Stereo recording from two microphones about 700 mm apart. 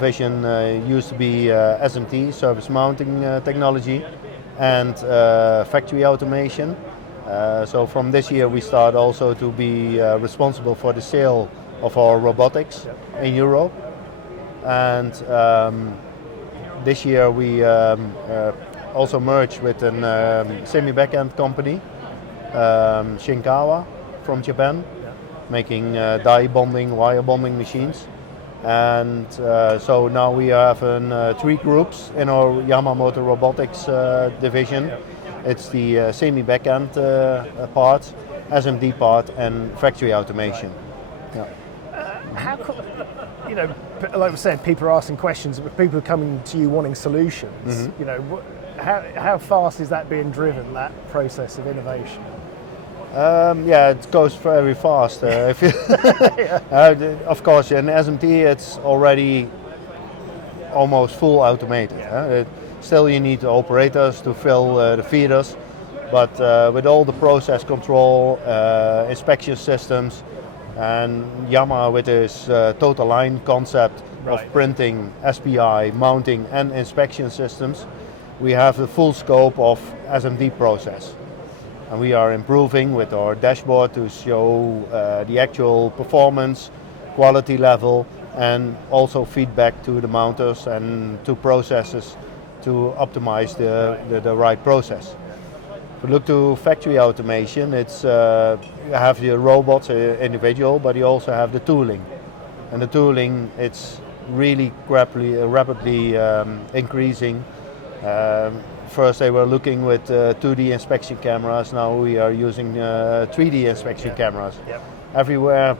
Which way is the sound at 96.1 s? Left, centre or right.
Left.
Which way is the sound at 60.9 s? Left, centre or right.
Left.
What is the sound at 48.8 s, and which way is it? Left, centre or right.
Speech, right.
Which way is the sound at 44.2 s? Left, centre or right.
Right.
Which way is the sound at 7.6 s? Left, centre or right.
Left.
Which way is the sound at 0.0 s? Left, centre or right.
Left.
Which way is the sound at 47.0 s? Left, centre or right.
Right.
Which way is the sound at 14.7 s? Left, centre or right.
Left.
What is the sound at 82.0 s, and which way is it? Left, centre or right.
A man's voice, left.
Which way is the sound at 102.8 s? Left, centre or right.
Left.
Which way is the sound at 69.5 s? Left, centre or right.
Left.